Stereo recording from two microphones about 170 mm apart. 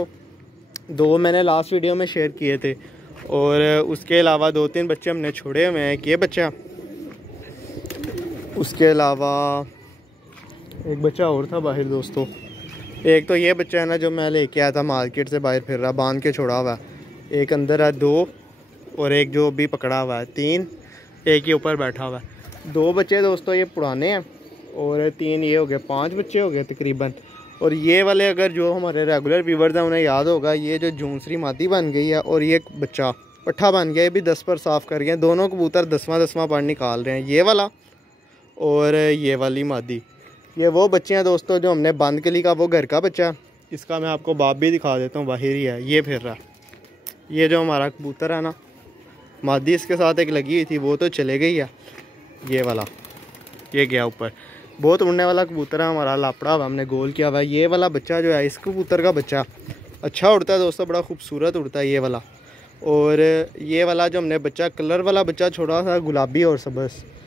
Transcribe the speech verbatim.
दो मैंने last video में शेयर किए थे और उसके अलावा दो तीन बच्चे हमने छोड़े हुए हैं। ये बच्चा, उसके अलावा एक बच्चा और था बाहर दोस्तों। एक तो ये बच्चा है ना जो मैं लेके आया था मार्केट से, बाहर फिर रहा, बांध के छोड़ा हुआ है। एक अंदर है दो, और एक जो अभी पकड़ा हुआ है तीन, एक ही ऊपर बैठा हुआ है। दो बच्चे दोस्तों ये पुराने हैं और तीन ये हो गए, पाँच बच्चे हो गए तकरीबन। और ये वाले अगर जो हमारे रेगुलर व्यूवर्स हैं उन्हें याद होगा, ये जो जूनसरी मादी बन गई है और ये बच्चा पट्ठा बन गया, ये भी दस पर साफ़ कर गए। दोनों कबूतर दसवां दसवां पर निकाल रहे हैं, ये वाला और ये वाली मादी। ये वो बच्चे हैं दोस्तों जो हमने बंद कली का, वो घर का बच्चा, इसका मैं आपको बाप भी दिखा देता हूँ, बाहर ही है, ये फिर रहा। ये जो हमारा कबूतर है ना, मादी इसके साथ एक लगी हुई थी, वो तो चले गई है। ये वाला ये गया ऊपर। बहुत उड़ने वाला कबूतर है हमारा, लापड़ा हुआ, हमने गोल किया हुआ है। ये वाला बच्चा जो है, इस कबूतर का बच्चा अच्छा उड़ता है दोस्तों, बड़ा खूबसूरत उड़ता है ये वाला। और ये वाला जो हमने बच्चा, कलर वाला बच्चा छोड़ा था, गुलाबी और सबस,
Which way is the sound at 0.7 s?
30° left (ahead or behind).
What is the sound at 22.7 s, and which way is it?
Speech, 30° left (ahead or behind).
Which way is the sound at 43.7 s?
10° right (ahead or behind).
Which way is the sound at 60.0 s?
5° left (ahead or behind).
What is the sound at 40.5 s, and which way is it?
Speech, 25° left (ahead or behind).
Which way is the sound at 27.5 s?
20° left (ahead or behind).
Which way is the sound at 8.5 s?
25° left (ahead or behind).